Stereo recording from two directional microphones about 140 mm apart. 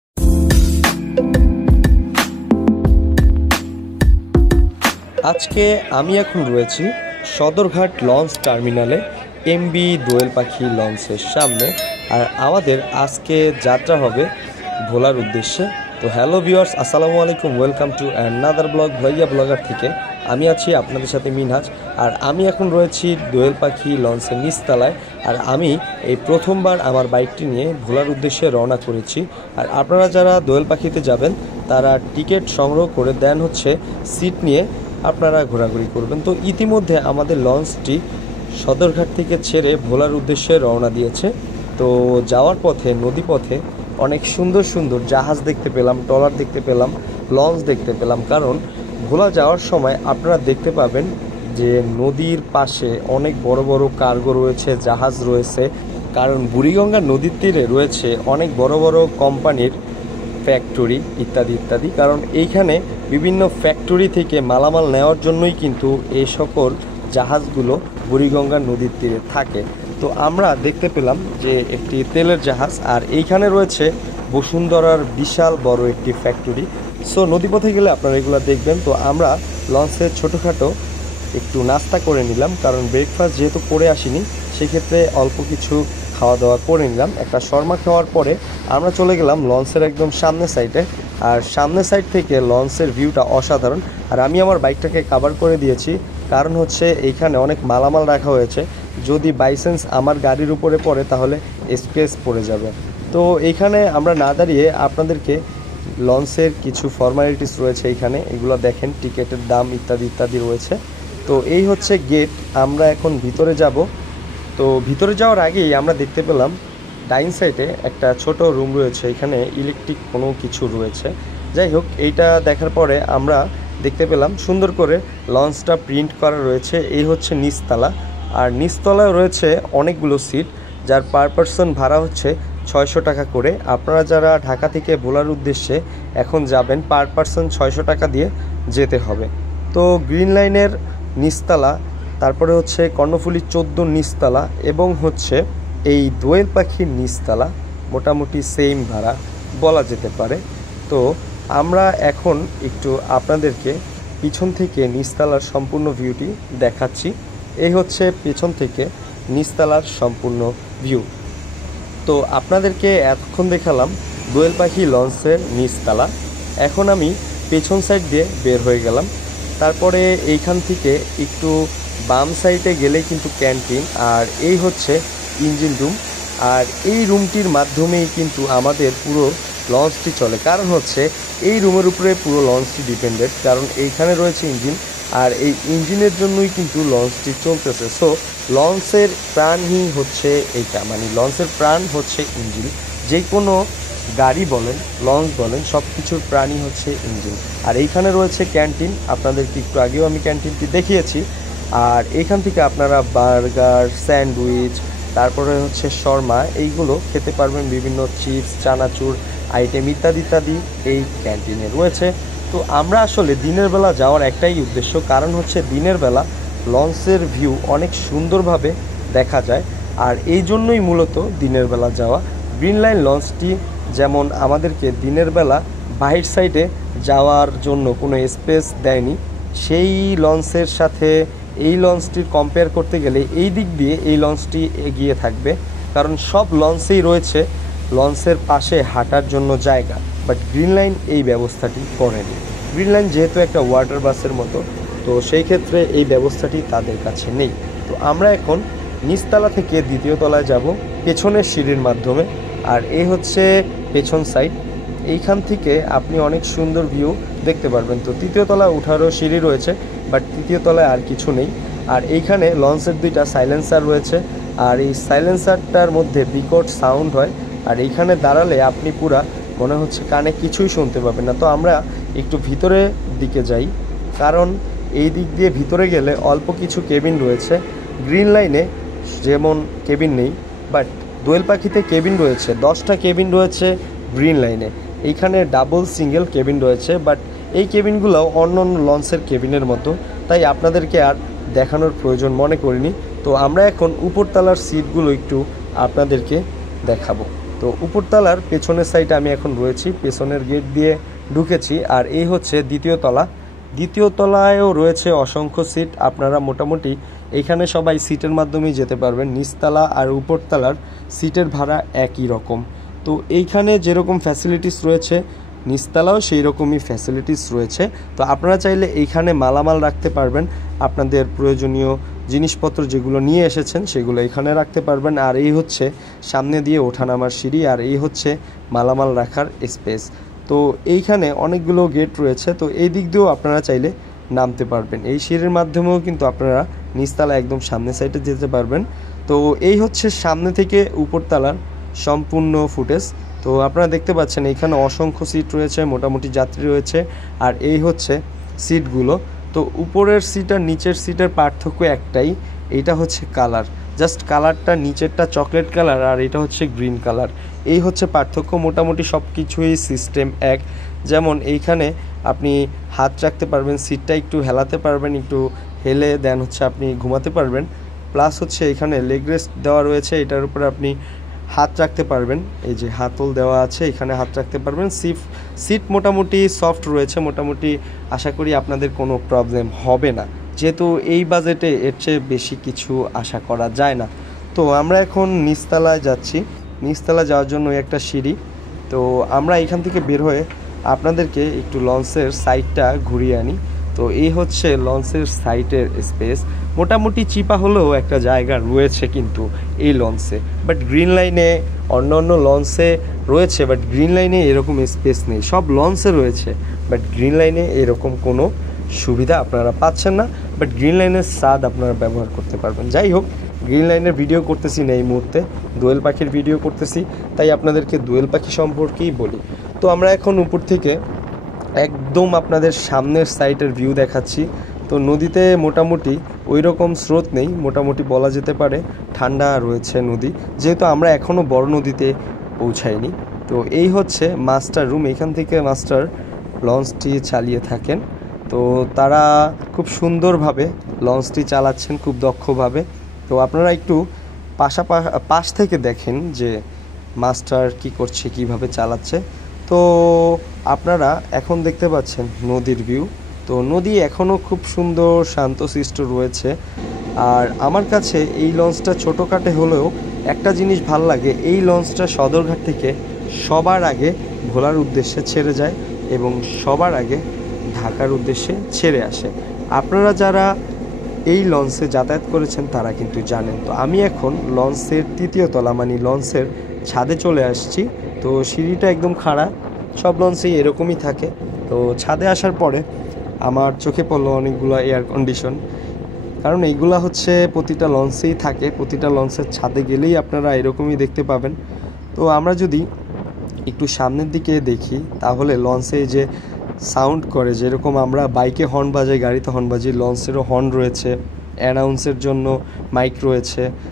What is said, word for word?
আজকে আমি এখন রয়েছি সদরঘাট লঞ্চ টার্মিনালে এমবি দোয়েল পাখি লঞ্চের সামনে। আর আমাদের আজকে যাত্রা হবে ভোলার উদ্দেশ্যে। তো হ্যালো ভিউয়ার্স, আসসালামু আলাইকুম, ওয়েলকাম টু অ্যানাদার ব্লগ ভাইয়া ব্লগার থেকে। আমি আছি আপনাদের সাথে মিনহাজ। আর আমি এখন রয়েছি দোয়েল পাখি লঞ্চের নিচতলায়। আর আমি এই প্রথমবার আমার বাইকটি নিয়ে ভোলার উদ্দেশ্যে রওনা করেছি। আর আপনারা যারা দোয়েল পাখিতে যাবেন তারা টিকিট সংগ্রহ করে দেন হচ্ছে সিট নিয়ে আপনারা ঘোরাঘুরি করবেন। তো ইতিমধ্যে আমাদের লঞ্চটি সদরঘাট থেকে ছেড়ে ভোলার উদ্দেশ্যে রওনা দিয়েছে। তো যাওয়ার পথে নদীপথে অনেক সুন্দর সুন্দর জাহাজ দেখতে পেলাম, ট্রলার দেখতে পেলাম, লঞ্চ দেখতে পেলাম। কারণ ভোলা যাওয়ার সময় আপনারা দেখতে পাবেন যে নদীর পাশে অনেক বড় বড় কার্গো রয়েছে, জাহাজ রয়েছে। কারণ বুড়িগঙ্গা নদীর তীরে রয়েছে অনেক বড় বড় কোম্পানির ফ্যাক্টরি ইত্যাদি ইত্যাদি। কারণ এইখানে বিভিন্ন ফ্যাক্টরি থেকে মালামাল নেওয়ার জন্যই কিন্তু এই সকল জাহাজগুলো বুড়িগঙ্গা নদীর তীরে থাকে। তো আমরা দেখতে পেলাম যে একটি তেলের জাহাজ, আর এইখানে রয়েছে বসুন্ধরার বিশাল বড় একটি ফ্যাক্টরি। সো নদীপথে গেলে আপনারা এগুলো দেখবেন। তো আমরা লঞ্চে ছোটোখাটো একটু নাস্তা করে নিলাম, কারণ ব্রেকফাস্ট যেহেতু করে আসিনি সেক্ষেত্রে অল্প কিছু খাওয়া দাওয়া করে নিলাম। একটা শর্মা খাওয়ার পরে আমরা চলে গেলাম লঞ্চের একদম সামনের সাইডে। আর সামনের সাইড থেকে লঞ্চের ভিউটা অসাধারণ। আর আমি আমার বাইকটাকে কভার করে দিয়েছি, কারণ হচ্ছে এইখানে অনেক মালামাল রাখা হয়েছে। যদি বাইচান্স আমার গাড়ির উপরে পড়ে তাহলে স্পেস পড়ে যাবে। তো এইখানে আমরা না দাঁড়িয়ে আপনাদেরকে লঞ্চের কিছু ফর্মালিটিস রয়েছে এইখানে, এগুলো দেখেন, টিকিটের দাম ইত্যাদি ইত্যাদি রয়েছে। তো এই হচ্ছে গেট, আমরা এখন ভিতরে যাব। তো ভিতরে যাওয়ার আগেই আমরা দেখতে পেলাম ডাইন সাইডে একটা ছোট রুম রয়েছে, এখানে ইলেকট্রিক কোনো কিছু রয়েছে। যাই হোক, এইটা দেখার পরে আমরা দেখতে পেলাম সুন্দর করে লঞ্চটা প্রিন্ট করা রয়েছে। এই হচ্ছে নিচতলা, আর নিচতলায় রয়েছে অনেকগুলো সিট, যার পার পারসন ভাড়া হচ্ছে ছয়শো টাকা করে। আপনারা যারা ঢাকা থেকে ভোলার উদ্দেশ্যে এখন যাবেন পার পারসন ছয়শো টাকা দিয়ে যেতে হবে। তো গ্রিন লাইনের নিচতলা, তারপরে হচ্ছে কর্ণফুলী চোদ্দোর নিচতলা এবং হচ্ছে এই দোয়েল পাখির নিচতলা মোটামুটি সেম ভাড়া বলা যেতে পারে। তো আমরা এখন একটু আপনাদেরকে পিছন থেকে নিচতলার সম্পূর্ণ ভিউটি দেখাচ্ছি। এই হচ্ছে পেছন থেকে নিচতলার সম্পূর্ণ ভিউ। তো আপনাদেরকে এতক্ষণ দেখালাম দোয়েল পাখি লঞ্চের নিচতলা। এখন আমি পেছন সাইড দিয়ে বের হয়ে গেলাম। তারপরে এইখান থেকে একটু বাম সাইডে গেলে কিন্তু ক্যান্টিন, আর এই হচ্ছে ইঞ্জিন রুম। আর এই রুমটির মাধ্যমেই কিন্তু আমাদের পুরো লঞ্চটি চলে, কারণ হচ্ছে এই রুমের উপরে পুরো লঞ্চটি ডিপেন্ডেড। কারণ এইখানে রয়েছে ইঞ্জিন, আর এই ইঞ্জিনের জন্যই কিন্তু লঞ্চটি চলতেছে। সো লঞ্চের প্রাণই হচ্ছে এইটা, মানে লঞ্চের প্রাণ হচ্ছে ইঞ্জিন। যে কোনো গাড়ি বলেন, লঞ্চ বলেন, সব কিছুর প্রাণই হচ্ছে ইঞ্জিন। আর এইখানে রয়েছে ক্যান্টিন, আপনাদেরকে একটু আগেও আমি ক্যান্টিনটি দেখিয়েছি। আর এইখান থেকে আপনারা বার্গার, স্যান্ডউইচ, তারপরে হচ্ছে শর্মা, এইগুলো খেতে পারবেন। বিভিন্ন চিপস, চানাচুর আইটেম ইত্যাদি ইত্যাদি এই ক্যান্টিনে রয়েছে। তো আমরা আসলে দিনের বেলা যাওয়ার একটাই উদ্দেশ্য, কারণ হচ্ছে দিনের বেলা লঞ্চের ভিউ অনেক সুন্দরভাবে দেখা যায়। আর এই জন্যই মূলত দিনের বেলা যাওয়া। গ্রিন লাইন লঞ্চটি যেমন আমাদেরকে দিনের বেলা বাহির সাইডে যাওয়ার জন্য কোনো স্পেস দেয়নি, সেই লঞ্চের সাথে এই লঞ্চটির কম্পেয়ার করতে গেলে এই দিক দিয়ে এই লঞ্চটি এগিয়ে থাকবে। কারণ সব লঞ্চেই রয়েছে লঞ্চের পাশে হাঁটার জন্য জায়গা, বাট গ্রিন লাইন এই ব্যবস্থাটি করেনি। গ্রিন লাইন যেহেতু একটা ওয়াটার বাসের মতো, তো সেই ক্ষেত্রে এই ব্যবস্থাটি তাদের কাছে নেই। তো আমরা এখন নিচতলা থেকে দ্বিতীয় তলায় যাব পেছনের সিঁড়ির মাধ্যমে। আর এই হচ্ছে পেছন সাইড। এইখান থেকে আপনি অনেক সুন্দর ভিউ দেখতে পারবেন। তো তৃতীয় তলা ওঠারও সিঁড়ি রয়েছে, বাট তৃতীয় তলায় আর কিছু নেই। আর এইখানে লঞ্চের দুইটা সাইলেন্সার রয়েছে, আর এই সাইলেন্সারটার মধ্যে বিকট সাউন্ড হয়, আর এইখানে দাঁড়ালে আপনি পুরা মনে হচ্ছে কানে কিছুই শুনতে পাবেন না। তো আমরা একটু ভিতরে দিকে যাই, কারণ এই দিক দিয়ে ভিতরে গেলে অল্প কিছু কেবিন রয়েছে। গ্রিন লাইনে যেমন কেবিন নেই, বাট দোয়েল পাখিতে কেবিন রয়েছে, দশটা কেবিন রয়েছে গ্রিন লাইনে। এইখানে ডাবল সিঙ্গেল কেবিন রয়েছে, বাট এই কেবিনগুলোও অন্য অন্য লঞ্চের কেবিনের মতো, তাই আপনাদেরকে আর দেখানোর প্রয়োজন মনে করিনি। তো আমরা এখন উপরতলার সিটগুলো একটু আপনাদেরকে দেখাবো। তো উপরতলার পেছনের সাইডে আমি এখন রয়েছি, পেছনের গেট দিয়ে ঢুকেছি, আর এই হচ্ছে দ্বিতীয় তলা। দ্বিতীয় তলায়ও রয়েছে অসংখ্য সিট। আপনারা মোটামুটি এখানে সবাই সিটের মাধ্যমেই যেতে পারবেন। নিচতলা আর উপরতলার সিটের ভাড়া একই রকম। তো এইখানে যেরকম ফ্যাসিলিটিস রয়েছে নিচতলাও সেই রকমই ফ্যাসিলিটিস রয়েছে। তো আপনারা চাইলে এইখানে মালামাল রাখতে পারবেন, আপনাদের প্রয়োজনীয় জিনিসপত্র যেগুলো নিয়ে এসেছেন সেগুলো এখানে রাখতে পারবেন। আর এই হচ্ছে সামনে দিয়ে ওঠানামার সিঁড়ি, আর এই হচ্ছে মালামাল রাখার স্পেস। তো এইখানে অনেকগুলো গেট রয়েছে, তো এই দিক দিয়েও আপনারা চাইলে নামতে পারবেন। এই সিঁড়ির মাধ্যমেও কিন্তু আপনারা নিচতলা একদম সামনে সাইডে যেতে পারবেন। তো এই হচ্ছে সামনে থেকে উপরতলার সম্পূর্ণ ফুটেজ। তো আপনারা দেখতে পাচ্ছেন এখানে অসংখ্য সিট রয়েছে, মোটামুটি যাত্রী রয়েছে, আর এই হচ্ছে সিটগুলো। তো উপরের সিট আর নিচের সিটের পার্থক্য একটাই, এটা হচ্ছে কালার, জাস্ট কালারটা নিচেরটা চকলেট কালার আর এটা হচ্ছে গ্রিন কালার, এই হচ্ছে পার্থক্য। মোটামুটি সব কিছুই সিস্টেম এক। যেমন এইখানে আপনি হাত রাখতে পারবেন, সিটটা একটু হেলাতে পারবেন, একটু হেলে দেন হচ্ছে আপনি ঘুমাতে পারবেন। প্লাস হচ্ছে এখানে লেগ রেস্ট দেওয়া রয়েছে, এটার উপরে আপনি হাত রাখতে পারবেন, এই যে হাতল দেওয়া আছে, এখানে হাত রাখতে পারবেন। সিট সিট মোটামুটি সফট রয়েছে, মোটামুটি আশা করি আপনাদের কোনো প্রবলেম হবে না, যেহেতু এই বাজেটে এর চেয়ে বেশি কিছু আশা করা যায় না। তো আমরা এখন নিচতলায় যাচ্ছি, নিচতলা যাওয়ার জন্য একটা সিঁড়ি। তো আমরা এখান থেকে বের হয়ে আপনাদেরকে একটু লঞ্চের সাইডটা ঘুরিয়ে আনি। তো এই হচ্ছে লঞ্চের সাইটের স্পেস। মোটামুটি চিপা হলেও একটা জায়গা রয়েছে কিন্তু এই লঞ্চে, বাট গ্রিন লাইনে অন্য অন্য লঞ্চে রয়েছে, বাট গ্রিন লাইনে এরকম স্পেস নেই। সব লঞ্চে রয়েছে, বাট গ্রিন লাইনে এরকম কোনো সুবিধা আপনারা পাচ্ছেন না, বাট গ্রিন লাইনের স্বাদ আপনারা ব্যবহার করতে পারবেন। যাই হোক, গ্রিন লাইনের ভিডিও করতেছি না এই মুহূর্তে, দোয়েল পাখির ভিডিও করতেছি, তাই আপনাদেরকে দোয়েল পাখি সম্পর্কেই বলি। তো আমরা এখন উপর থেকে একদম আপনাদের সামনের সাইটের ভিউ দেখাচ্ছি। তো নদীতে মোটামুটি ওই রকম স্রোত নেই, মোটামুটি বলা যেতে পারে ঠান্ডা রয়েছে নদী, যেহেতু আমরা এখনও বড় নদীতে পৌঁছাইনি। তো এই হচ্ছে মাস্টার রুম, এখান থেকে মাস্টার লঞ্চটি চালিয়ে থাকেন। তো তারা খুব সুন্দরভাবে লঞ্চটি চালাচ্ছেন, খুব দক্ষভাবে। তো আপনারা একটু পাশা পাশ থেকে দেখেন যে মাস্টার কি করছে, কিভাবে চালাচ্ছে। তো আপনারা এখন দেখতে পাচ্ছেন নদীর ভিউ। তো নদী এখনও খুব সুন্দর শান্তশিষ্ট রয়েছে। আর আমার কাছে এই লঞ্চটা ছোটোখাটো হলেও একটা জিনিস ভাল লাগে, এই লঞ্চটা সদরঘাট থেকে সবার আগে ভোলার উদ্দেশ্যে ছেড়ে যায় এবং সবার আগে ঢাকার উদ্দেশ্যে ছেড়ে আসে। আপনারা যারা এই লঞ্চে যাতায়াত করেছেন তারা কিন্তু জানেন। তো আমি এখন লঞ্চের তৃতীয় তলা মানে লঞ্চের ছাদে চলে আসছি। তো সিঁড়িটা একদম খাড়া, সব লঞ্চেই এরকমই থাকে। তো ছাদে আসার পরে আমার চোখে পড়লো অনেকগুলো এয়ার কন্ডিশন, কারণ এইগুলা হচ্ছে প্রতিটা লঞ্চেই থাকে, প্রতিটা লঞ্চের ছাদে গেলেই আপনারা এরকমই দেখতে পাবেন। তো আমরা যদি একটু সামনের দিকে দেখি তাহলে লঞ্চে যে সাউন্ড করে, যেরকম আমরা বাইকে হর্ন বাজাই, গাড়িতে হর্ন বাজি, লঞ্চেরও হর্ন রয়েছে, অ্যানাউন্সের জন্য মাইক রয়েছে।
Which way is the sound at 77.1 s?
35° left (ahead or behind).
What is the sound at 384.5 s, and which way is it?
A man's voice, 25° left (ahead or behind).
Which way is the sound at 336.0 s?
20° left (ahead or behind).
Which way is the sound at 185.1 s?
20° left (ahead or behind).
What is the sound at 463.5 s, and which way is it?
A man's voice, 15° left (ahead or behind).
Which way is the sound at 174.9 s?
25° left (ahead or behind).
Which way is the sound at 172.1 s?
25° left (ahead or behind).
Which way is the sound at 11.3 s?
Centre (ahead or behind).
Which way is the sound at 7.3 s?
45° left (ahead or behind).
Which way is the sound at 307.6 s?
10° left (ahead or behind).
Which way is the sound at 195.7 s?
15° left (ahead or behind).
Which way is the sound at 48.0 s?
35° left (ahead or behind).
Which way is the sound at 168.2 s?
25° left (ahead or behind).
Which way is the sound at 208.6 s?
15° left (ahead or behind).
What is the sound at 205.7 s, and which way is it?
Speech, 20° left (ahead or behind).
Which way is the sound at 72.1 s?
10° left (ahead or behind).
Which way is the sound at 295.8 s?
35° left (ahead or behind).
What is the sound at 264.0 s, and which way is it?
Speech, 25° left (ahead or behind).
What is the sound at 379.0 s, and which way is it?
A man's voice, 10° left (ahead or behind).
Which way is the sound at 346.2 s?
25° left (ahead or behind).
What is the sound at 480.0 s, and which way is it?
Speech, 20° left (ahead or behind).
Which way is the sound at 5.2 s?
40° left (ahead or behind).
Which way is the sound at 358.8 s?
10° left (ahead or behind).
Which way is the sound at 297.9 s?
25° left (ahead or behind).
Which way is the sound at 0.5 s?
Centre (ahead or behind).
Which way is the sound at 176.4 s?
25° left (ahead or behind).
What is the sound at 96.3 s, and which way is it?
Speech, 25° left (ahead or behind).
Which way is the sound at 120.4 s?
25° left (ahead or behind).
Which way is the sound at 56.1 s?
45° left (ahead or behind).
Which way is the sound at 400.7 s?
10° left (ahead or behind).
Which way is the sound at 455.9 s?
20° left (ahead or behind).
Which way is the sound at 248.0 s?
30° left (ahead or behind).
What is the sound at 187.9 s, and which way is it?
Speech, 20° left (ahead or behind).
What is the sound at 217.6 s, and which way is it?
Speech, 15° left (ahead or behind).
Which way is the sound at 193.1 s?
10° left (ahead or behind).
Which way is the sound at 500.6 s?
15° left (ahead or behind).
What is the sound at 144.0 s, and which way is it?
Speech, 20° left (ahead or behind).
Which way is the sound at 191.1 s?
10° left (ahead or behind).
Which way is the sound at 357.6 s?
30° left (ahead or behind).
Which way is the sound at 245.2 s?
20° left (ahead or behind).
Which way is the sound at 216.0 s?
15° left (ahead or behind).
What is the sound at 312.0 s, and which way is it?
Speech, 35° left (ahead or behind).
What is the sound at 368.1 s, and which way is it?
A man's voice, 25° left (ahead or behind).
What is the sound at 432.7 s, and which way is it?
Speech, 15° left (ahead or behind).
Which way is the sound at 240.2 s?
20° left (ahead or behind).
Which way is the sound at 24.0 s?
40° left (ahead or behind).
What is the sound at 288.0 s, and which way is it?
Speech, 35° left (ahead or behind).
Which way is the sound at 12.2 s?
45° left (ahead or behind).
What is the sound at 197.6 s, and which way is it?
Speech, 25° left (ahead or behind).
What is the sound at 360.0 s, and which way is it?
A man's voice, 20° left (ahead or behind).